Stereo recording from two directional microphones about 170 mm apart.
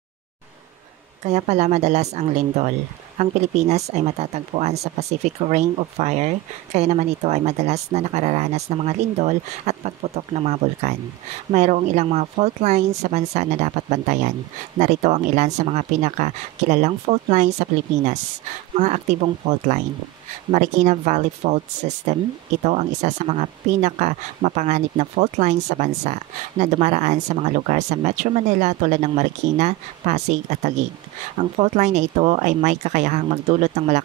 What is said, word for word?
Kaya pala madalas ang lindol. Ang Pilipinas ay matatagpuan sa Pacific Ring of Fire, kaya naman ito ay madalas na nakararanas ng mga lindol at pagputok ng mga bulkan. Mayroong ilang mga fault lines sa bansa na dapat bantayan. Narito ang ilan sa mga pinakakilalang fault lines sa Pilipinas. Mga aktibong fault line. Marikina Valley Fault System. Ito ang isa sa mga pinaka-mapanganib na fault line sa bansa na dumaraan sa mga lugar sa Metro Manila tulad ng Marikina, Pasig at Taguig. Ang fault line na ito ay may kakayahang magdulot ng malaking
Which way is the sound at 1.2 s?
40° right (ahead or behind).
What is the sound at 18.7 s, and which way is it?
Speech, 45° right (ahead or behind).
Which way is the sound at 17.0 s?
45° right (ahead or behind).